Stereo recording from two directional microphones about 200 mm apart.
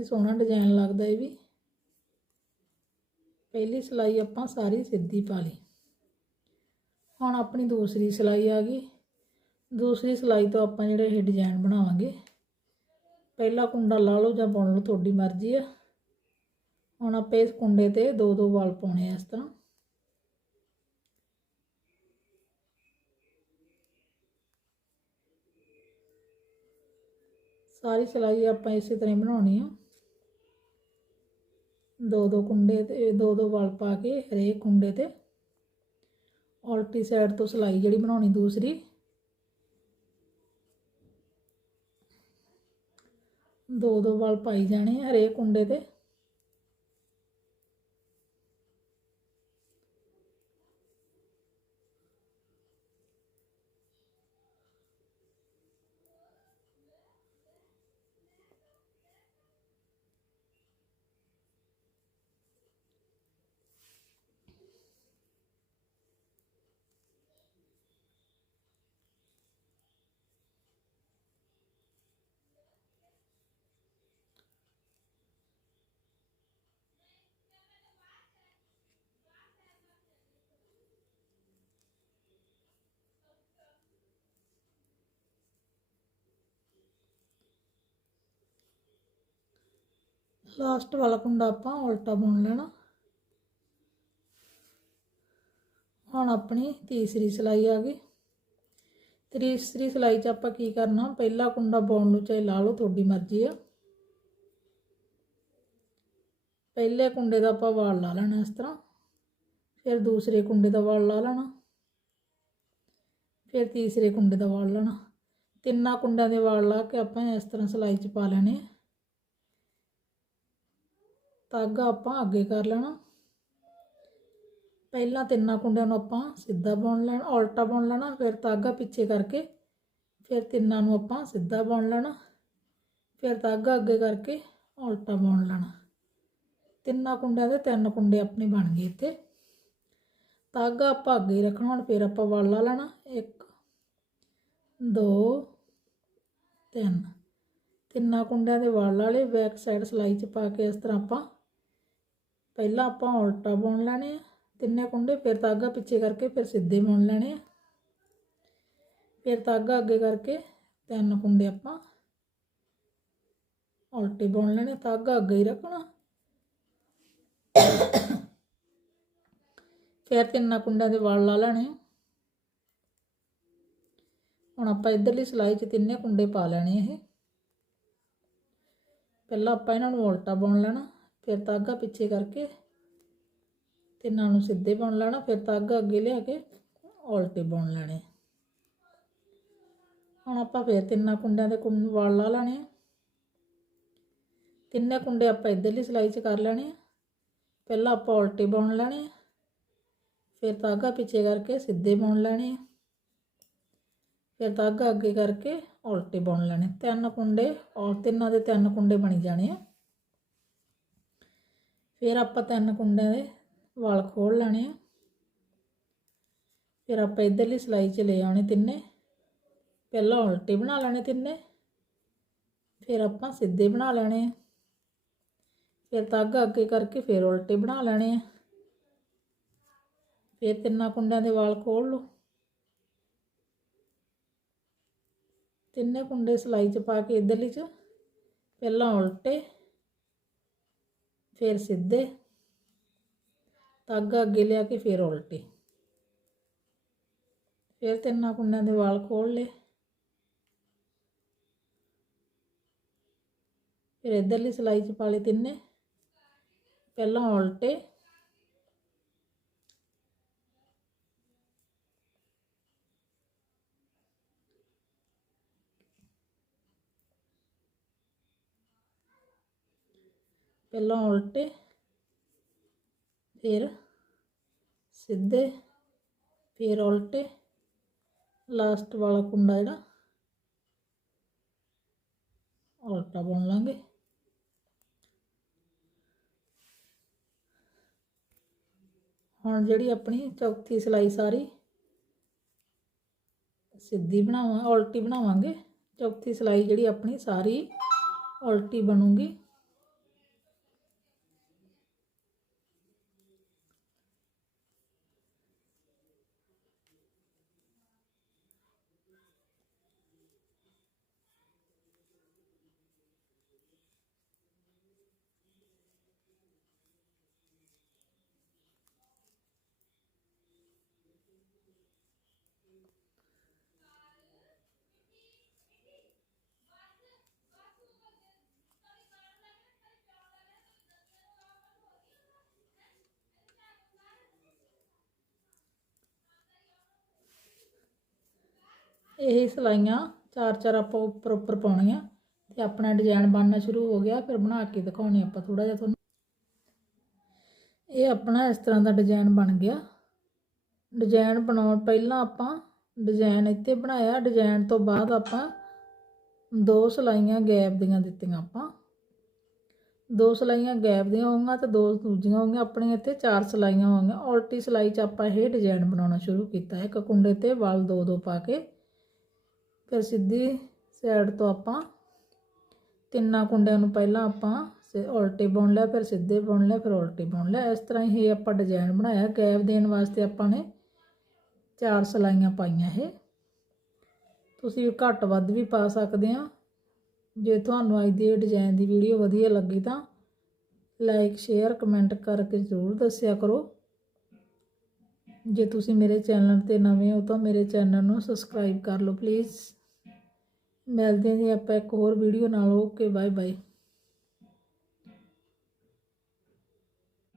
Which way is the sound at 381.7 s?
20° right (ahead or behind).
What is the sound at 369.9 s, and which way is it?
Speech, 20° right (ahead or behind).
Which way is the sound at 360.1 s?
20° right (ahead or behind).